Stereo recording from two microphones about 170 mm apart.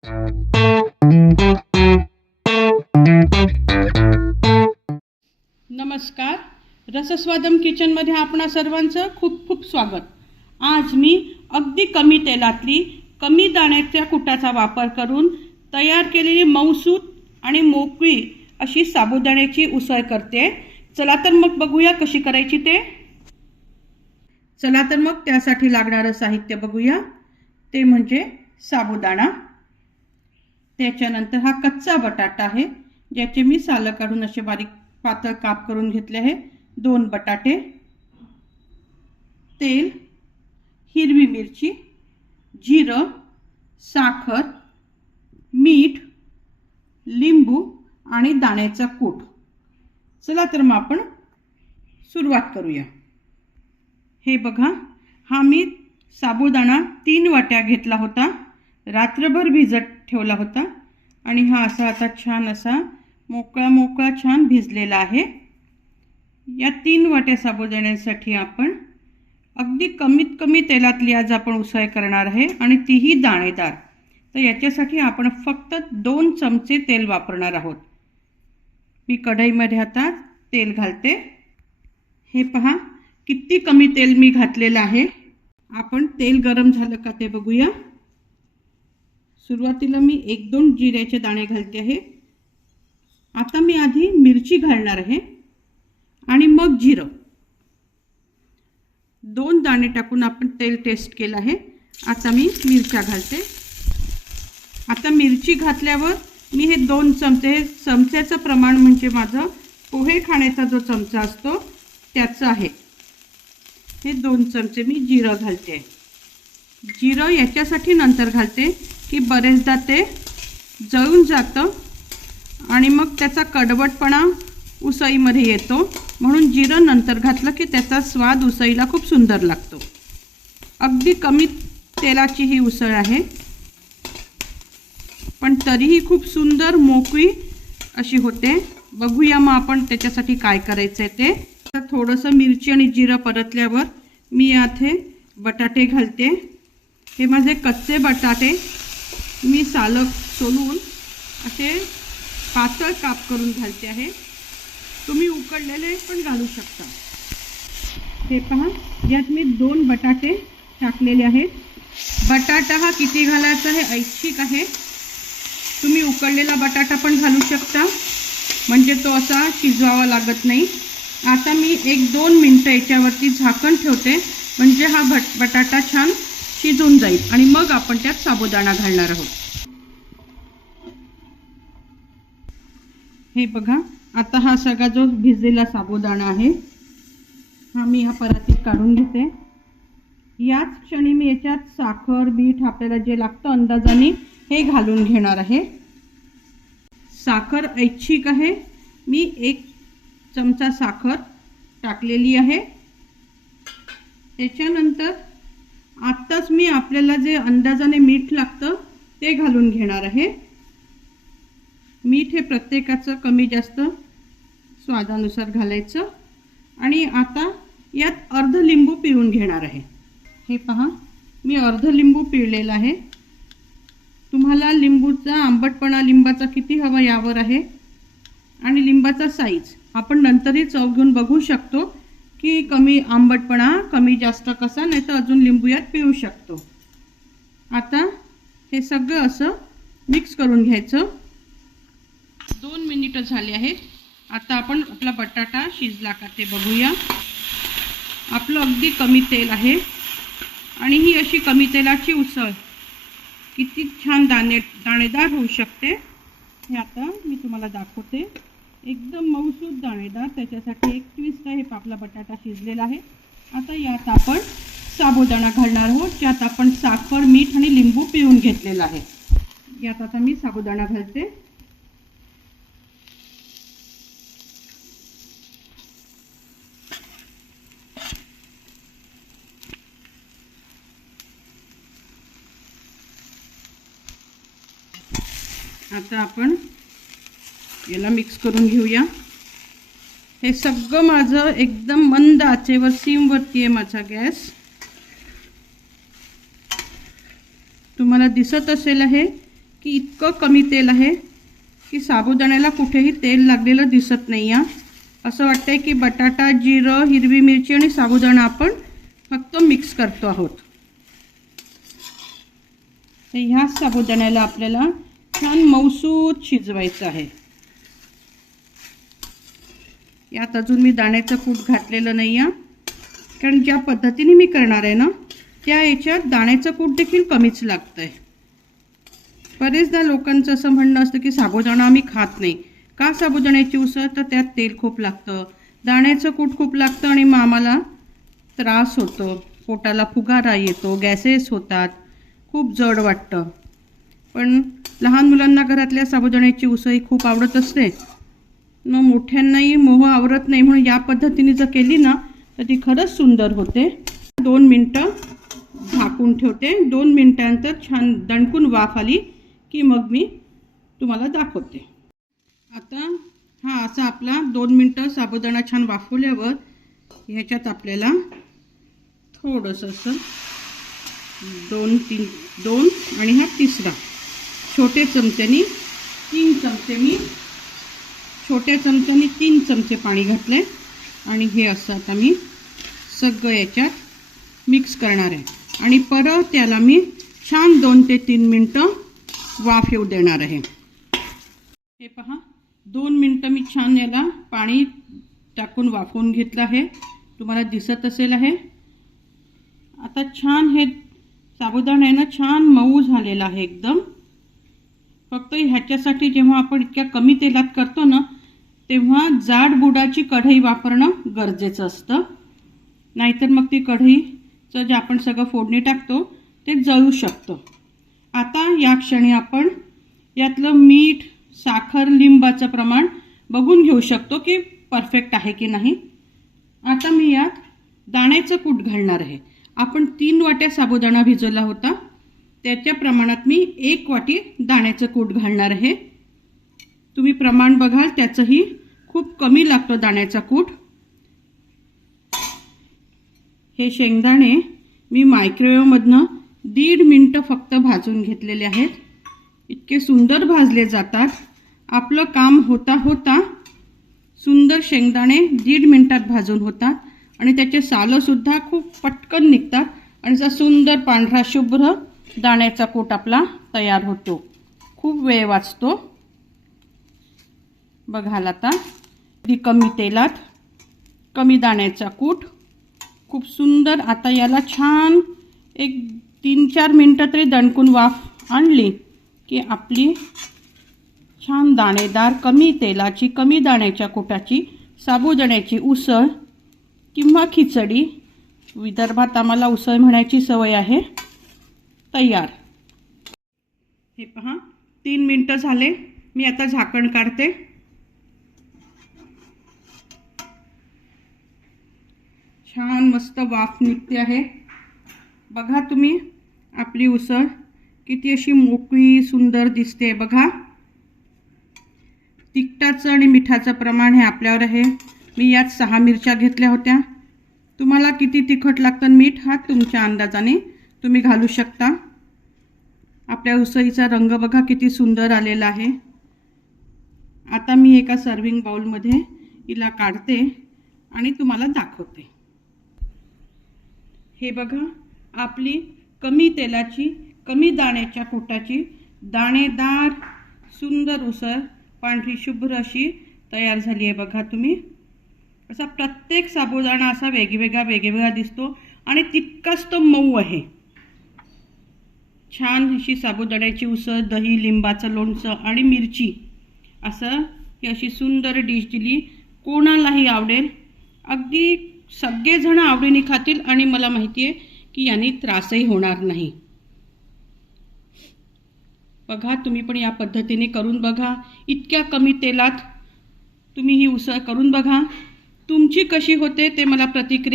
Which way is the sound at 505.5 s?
65° left (ahead or behind).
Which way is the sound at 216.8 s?
55° left (ahead or behind).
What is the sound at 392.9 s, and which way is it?
A woman's voice, 50° left (ahead or behind).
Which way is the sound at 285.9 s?
60° left (ahead or behind).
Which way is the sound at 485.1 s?
25° left (ahead or behind).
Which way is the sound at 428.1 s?
45° left (ahead or behind).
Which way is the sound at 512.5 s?
60° left (ahead or behind).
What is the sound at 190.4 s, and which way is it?
A woman's voice, 35° left (ahead or behind).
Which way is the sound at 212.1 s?
45° left (ahead or behind).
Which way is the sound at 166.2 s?
65° left (ahead or behind).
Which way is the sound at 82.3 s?
55° left (ahead or behind).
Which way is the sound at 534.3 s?
55° left (ahead or behind).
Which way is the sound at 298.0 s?
60° left (ahead or behind).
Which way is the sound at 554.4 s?
40° left (ahead or behind).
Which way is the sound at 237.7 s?
50° left (ahead or behind).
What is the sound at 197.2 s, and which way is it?
A man's voice, 50° left (ahead or behind).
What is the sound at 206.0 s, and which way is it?
A man's voice, 50° left (ahead or behind).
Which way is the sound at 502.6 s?
60° left (ahead or behind).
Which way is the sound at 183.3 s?
50° left (ahead or behind).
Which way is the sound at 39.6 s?
45° left (ahead or behind).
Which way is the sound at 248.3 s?
30° left (ahead or behind).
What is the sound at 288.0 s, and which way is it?
Frying, 65° left (ahead or behind).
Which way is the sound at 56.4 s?
40° left (ahead or behind).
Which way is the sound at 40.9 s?
40° left (ahead or behind).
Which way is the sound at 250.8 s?
40° left (ahead or behind).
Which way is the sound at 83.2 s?
40° left (ahead or behind).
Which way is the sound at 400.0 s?
35° left (ahead or behind).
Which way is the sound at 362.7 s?
50° left (ahead or behind).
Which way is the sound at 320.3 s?
55° left (ahead or behind).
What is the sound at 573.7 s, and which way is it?
A woman's voice, 40° left (ahead or behind).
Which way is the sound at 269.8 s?
40° left (ahead or behind).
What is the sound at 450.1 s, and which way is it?
A woman's voice, 40° left (ahead or behind).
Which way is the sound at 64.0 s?
40° left (ahead or behind).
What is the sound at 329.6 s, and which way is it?
Speech, 55° left (ahead or behind).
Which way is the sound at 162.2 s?
60° left (ahead or behind).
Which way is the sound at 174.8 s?
80° left.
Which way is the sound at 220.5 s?
40° left (ahead or behind).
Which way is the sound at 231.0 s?
45° left (ahead or behind).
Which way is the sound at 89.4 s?
40° left (ahead or behind).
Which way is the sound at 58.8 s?
40° left (ahead or behind).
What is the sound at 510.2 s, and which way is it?
Speech, 60° left (ahead or behind).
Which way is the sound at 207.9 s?
45° left (ahead or behind).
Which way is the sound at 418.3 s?
40° left (ahead or behind).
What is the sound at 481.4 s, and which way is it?
A woman's voice, 30° left (ahead or behind).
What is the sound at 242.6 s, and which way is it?
Speech, 25° left (ahead or behind).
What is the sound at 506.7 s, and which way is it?
A woman's voice, 50° left (ahead or behind).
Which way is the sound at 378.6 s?
45° left (ahead or behind).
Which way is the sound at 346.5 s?
65° left (ahead or behind).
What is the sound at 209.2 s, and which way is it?
A woman's voice, 45° left (ahead or behind).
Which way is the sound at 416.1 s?
45° left (ahead or behind).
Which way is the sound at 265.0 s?
45° left (ahead or behind).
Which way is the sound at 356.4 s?
45° left (ahead or behind).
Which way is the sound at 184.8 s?
45° left (ahead or behind).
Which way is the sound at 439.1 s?
45° left (ahead or behind).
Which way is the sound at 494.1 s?
45° left (ahead or behind).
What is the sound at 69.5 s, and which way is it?
Speech, 40° left (ahead or behind).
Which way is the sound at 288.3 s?
60° left (ahead or behind).